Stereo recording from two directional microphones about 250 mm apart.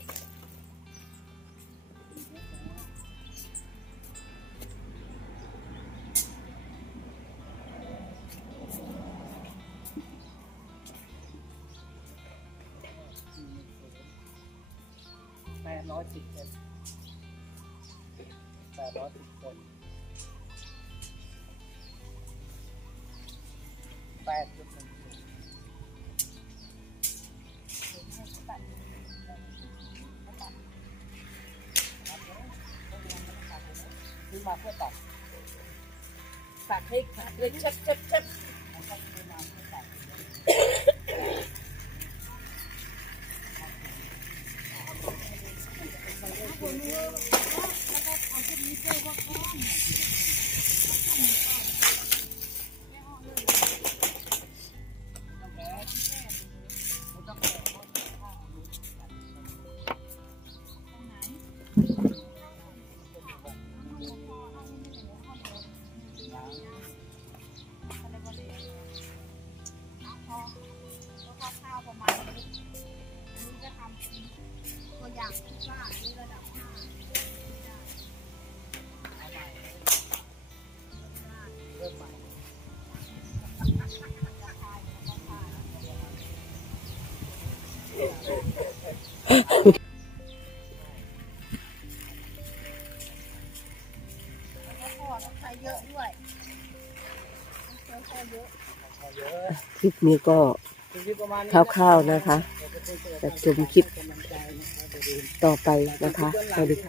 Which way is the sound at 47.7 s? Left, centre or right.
Left.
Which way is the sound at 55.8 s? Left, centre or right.
Left.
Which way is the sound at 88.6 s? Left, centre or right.
Left.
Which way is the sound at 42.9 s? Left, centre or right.
Left.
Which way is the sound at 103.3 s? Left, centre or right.
Left.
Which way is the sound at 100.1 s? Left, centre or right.
Left.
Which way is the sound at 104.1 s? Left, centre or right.
Left.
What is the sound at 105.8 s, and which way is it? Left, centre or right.
Speech, left.